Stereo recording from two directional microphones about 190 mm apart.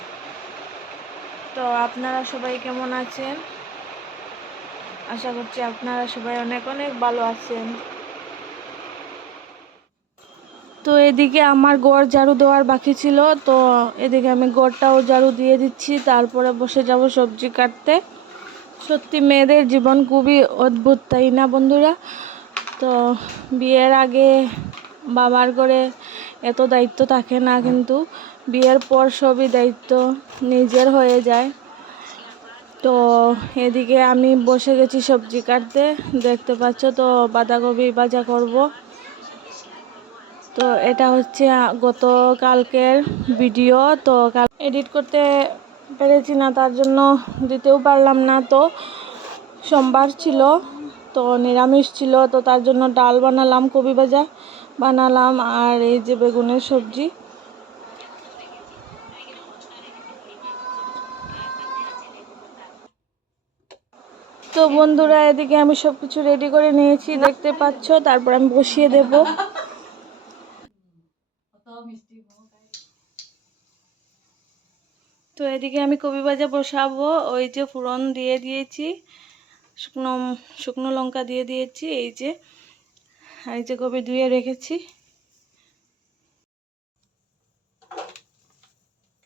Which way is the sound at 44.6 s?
25° right (ahead or behind).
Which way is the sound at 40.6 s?
50° right (ahead or behind).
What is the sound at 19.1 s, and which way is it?
Speech, 45° right (ahead or behind).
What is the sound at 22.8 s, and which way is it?
Speech, 40° right (ahead or behind).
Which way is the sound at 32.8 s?
45° right (ahead or behind).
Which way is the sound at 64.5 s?
25° right (ahead or behind).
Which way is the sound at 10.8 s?
50° right (ahead or behind).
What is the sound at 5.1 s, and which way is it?
Speech, 5° left (ahead or behind).